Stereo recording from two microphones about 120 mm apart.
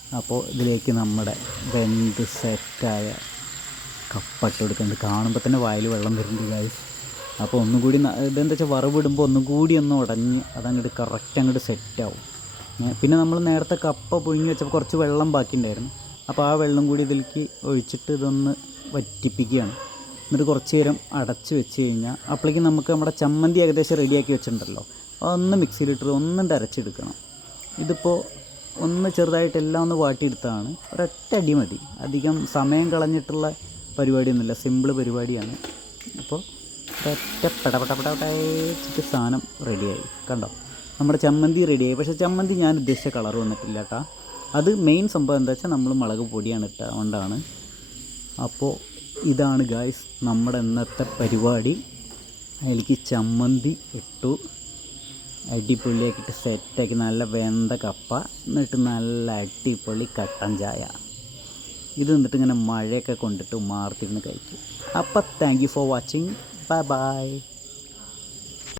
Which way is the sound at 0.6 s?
30° left (ahead or behind).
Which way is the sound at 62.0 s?
30° left (ahead or behind).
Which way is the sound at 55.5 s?
40° left (ahead or behind).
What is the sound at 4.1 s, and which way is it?
Speech, 35° left (ahead or behind).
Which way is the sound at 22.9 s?
35° left (ahead or behind).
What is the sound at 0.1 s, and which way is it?
Speech, 20° left (ahead or behind).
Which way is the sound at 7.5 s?
35° left (ahead or behind).